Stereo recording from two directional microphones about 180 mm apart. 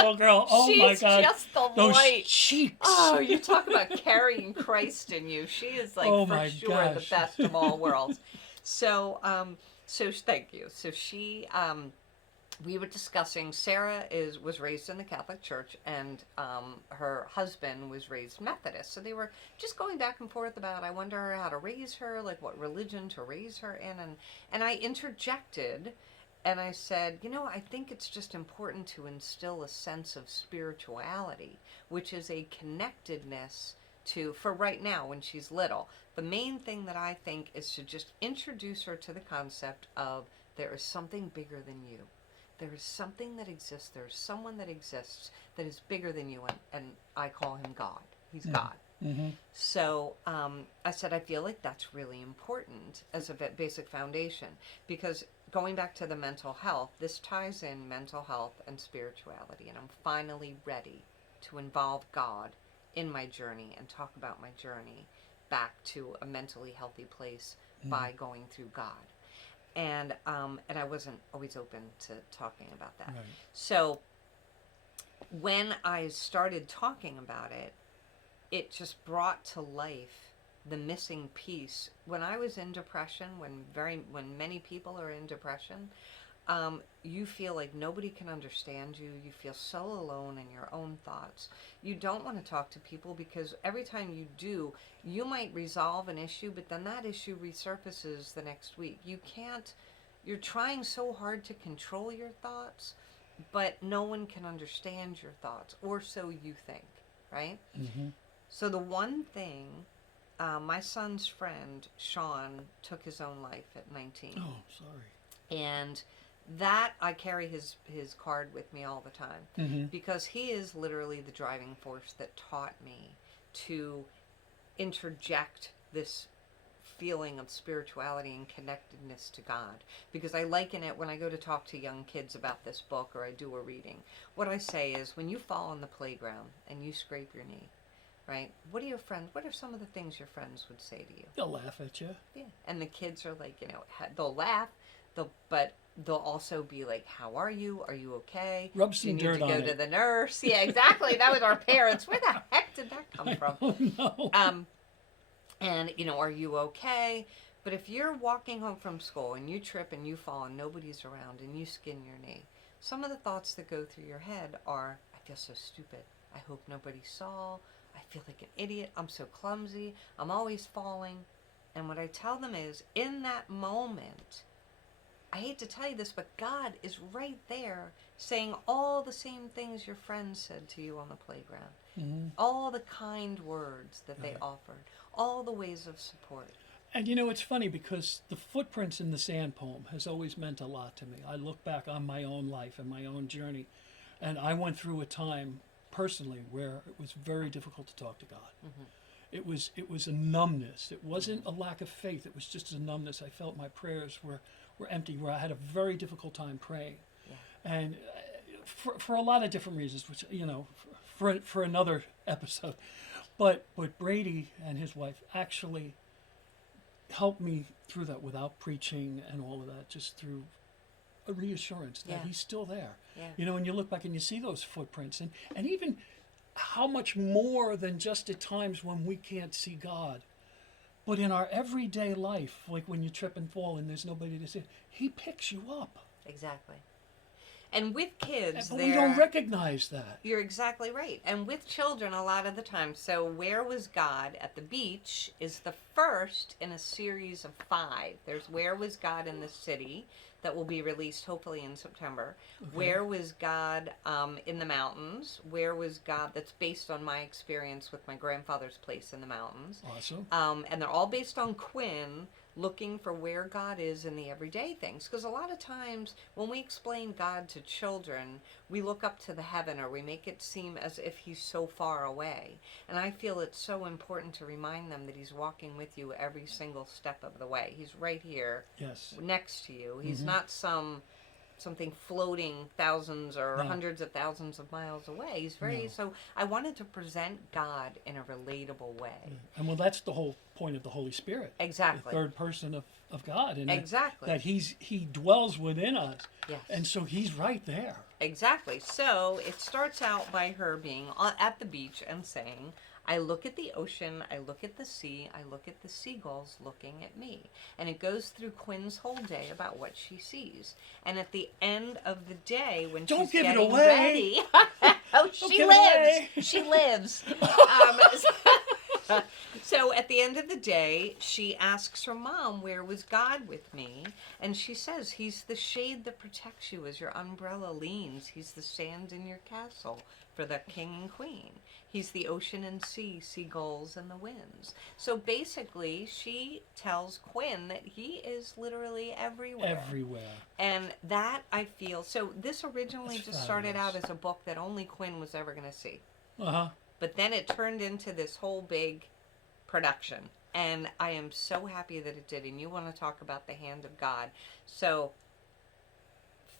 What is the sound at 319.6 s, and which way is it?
Speech, 35° left (ahead or behind).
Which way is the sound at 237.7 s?
25° left (ahead or behind).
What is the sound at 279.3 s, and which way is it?
Speech, 25° left (ahead or behind).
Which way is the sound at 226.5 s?
50° right (ahead or behind).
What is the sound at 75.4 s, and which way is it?
Speech, 25° left (ahead or behind).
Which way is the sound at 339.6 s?
35° right (ahead or behind).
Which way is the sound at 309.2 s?
25° left (ahead or behind).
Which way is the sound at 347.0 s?
30° left (ahead or behind).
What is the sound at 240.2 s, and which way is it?
A woman's voice, 30° left (ahead or behind).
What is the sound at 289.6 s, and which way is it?
Speech, 45° right (ahead or behind).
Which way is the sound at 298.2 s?
30° left (ahead or behind).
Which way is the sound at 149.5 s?
25° left (ahead or behind).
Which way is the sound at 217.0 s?
35° right (ahead or behind).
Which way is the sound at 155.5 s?
30° left (ahead or behind).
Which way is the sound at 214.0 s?
40° right (ahead or behind).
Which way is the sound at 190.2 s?
35° right (ahead or behind).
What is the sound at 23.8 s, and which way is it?
Speech, 25° left (ahead or behind).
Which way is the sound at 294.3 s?
40° right (ahead or behind).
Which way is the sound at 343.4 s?
25° left (ahead or behind).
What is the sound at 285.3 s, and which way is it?
Speech, 25° left (ahead or behind).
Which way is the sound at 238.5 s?
40° right (ahead or behind).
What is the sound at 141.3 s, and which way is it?
Speech, 40° right (ahead or behind).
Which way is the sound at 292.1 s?
40° right (ahead or behind).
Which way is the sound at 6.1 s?
40° right (ahead or behind).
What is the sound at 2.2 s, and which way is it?
Speech, 40° right (ahead or behind).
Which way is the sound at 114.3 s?
40° right (ahead or behind).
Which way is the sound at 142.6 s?
25° left (ahead or behind).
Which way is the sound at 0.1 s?
45° right (ahead or behind).